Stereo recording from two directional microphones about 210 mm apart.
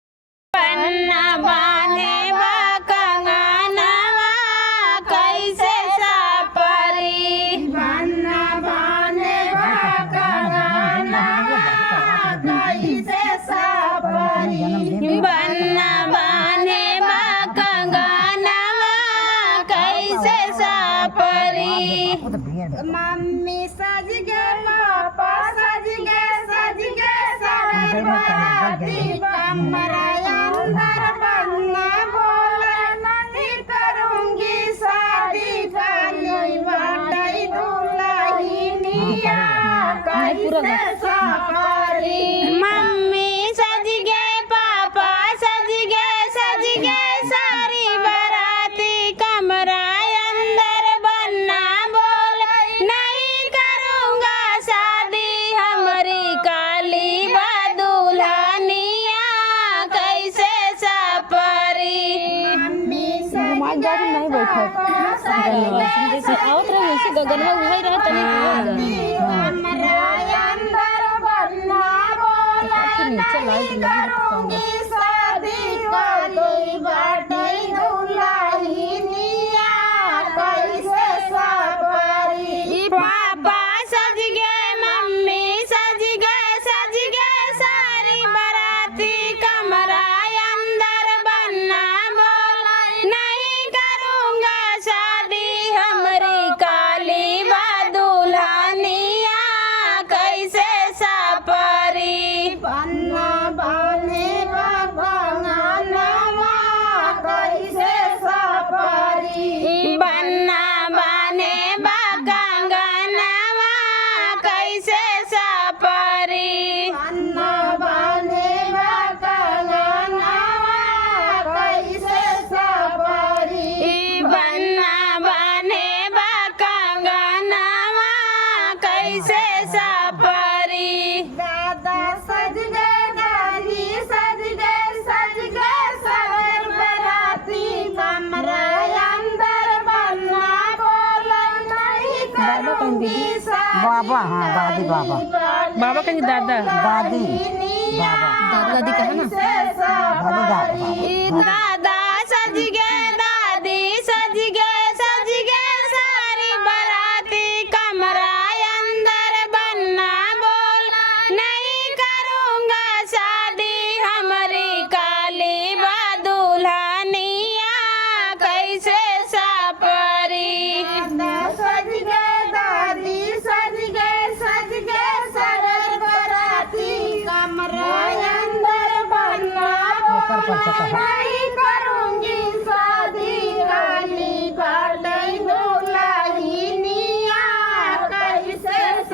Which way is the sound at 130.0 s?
45° right (ahead or behind).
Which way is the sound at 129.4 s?
10° right (ahead or behind).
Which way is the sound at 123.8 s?
45° right (ahead or behind).